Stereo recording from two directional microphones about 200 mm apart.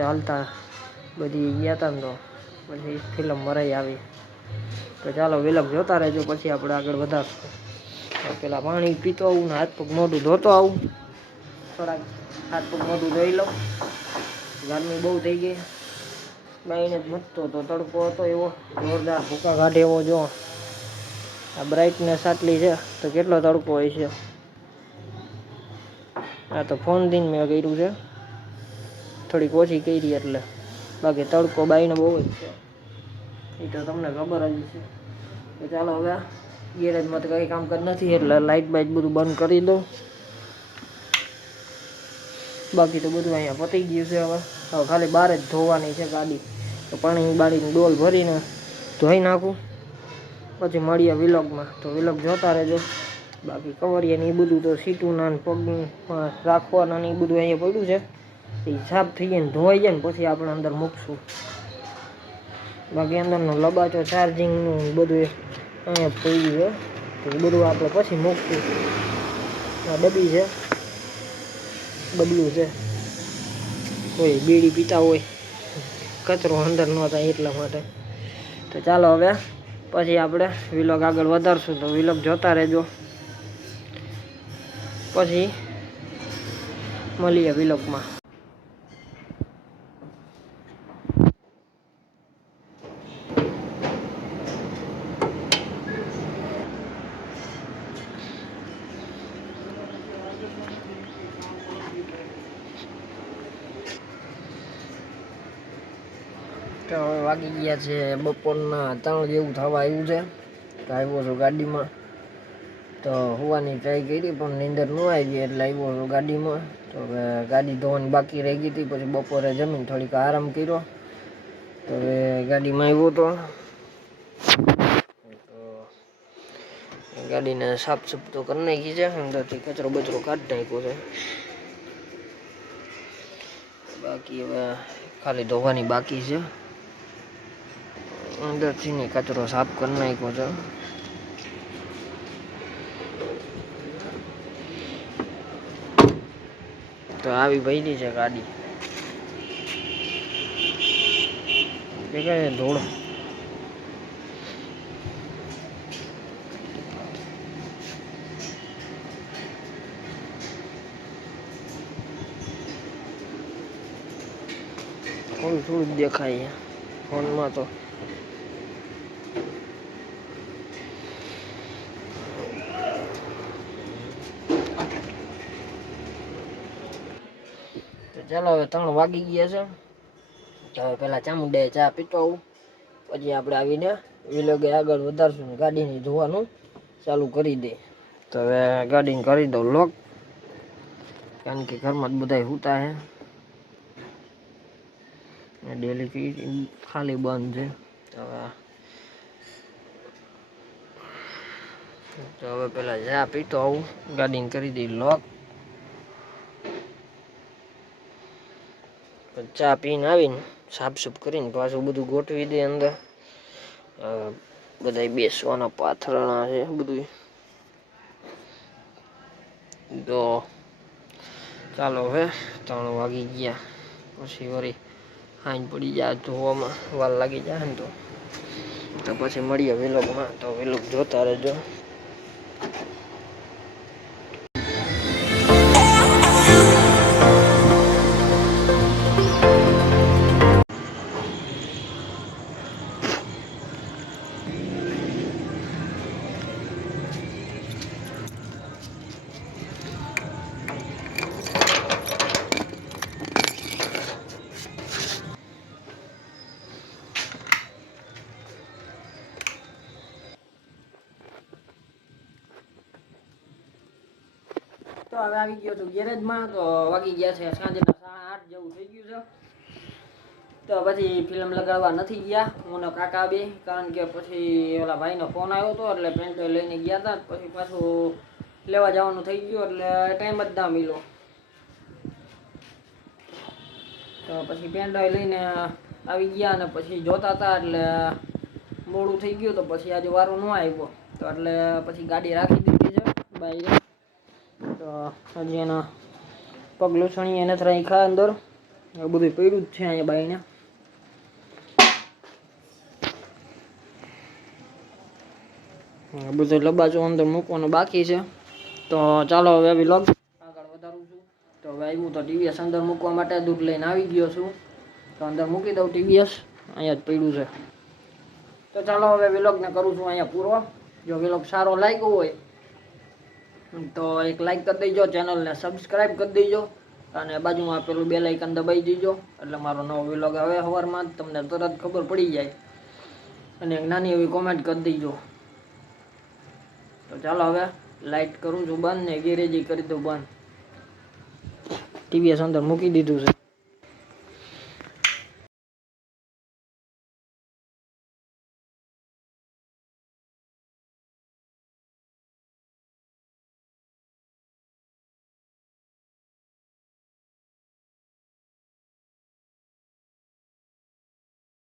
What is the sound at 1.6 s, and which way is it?
Speech, 5° left (ahead or behind).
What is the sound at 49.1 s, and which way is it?
Speech, centre (ahead or behind).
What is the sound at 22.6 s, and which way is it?
Speech, centre (ahead or behind).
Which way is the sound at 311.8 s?
Centre (ahead or behind).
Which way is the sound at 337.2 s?
5° left (ahead or behind).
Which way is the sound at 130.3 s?
Centre (ahead or behind).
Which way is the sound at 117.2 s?
10° left (ahead or behind).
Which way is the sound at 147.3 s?
5° right (ahead or behind).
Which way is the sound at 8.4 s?
10° right (ahead or behind).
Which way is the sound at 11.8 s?
5° left (ahead or behind).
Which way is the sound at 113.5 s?
15° left (ahead or behind).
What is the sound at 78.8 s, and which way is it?
A man's voice, 15° left (ahead or behind).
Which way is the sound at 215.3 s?
5° left (ahead or behind).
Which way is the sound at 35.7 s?
10° left (ahead or behind).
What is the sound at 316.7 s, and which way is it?
A man's voice, centre (ahead or behind).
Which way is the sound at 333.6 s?
5° left (ahead or behind).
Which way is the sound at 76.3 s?
5° right (ahead or behind).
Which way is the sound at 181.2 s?
10° left (ahead or behind).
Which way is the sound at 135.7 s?
5° left (ahead or behind).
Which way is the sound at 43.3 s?
5° left (ahead or behind).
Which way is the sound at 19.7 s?
Centre (ahead or behind).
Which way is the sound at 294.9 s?
5° left (ahead or behind).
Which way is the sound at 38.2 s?
15° left (ahead or behind).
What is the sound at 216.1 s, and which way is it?
Speech, 10° right (ahead or behind).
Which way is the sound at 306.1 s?
Centre (ahead or behind).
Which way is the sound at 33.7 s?
5° left (ahead or behind).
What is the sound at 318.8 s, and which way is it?
A man's voice, centre (ahead or behind).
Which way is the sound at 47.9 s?
25° left (ahead or behind).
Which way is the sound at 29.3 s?
Centre (ahead or behind).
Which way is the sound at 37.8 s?
30° left (ahead or behind).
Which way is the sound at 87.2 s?
5° left (ahead or behind).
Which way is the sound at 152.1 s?
5° left (ahead or behind).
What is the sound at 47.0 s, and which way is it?
Speech, 10° left (ahead or behind).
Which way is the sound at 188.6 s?
Centre (ahead or behind).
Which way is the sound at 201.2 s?
Centre (ahead or behind).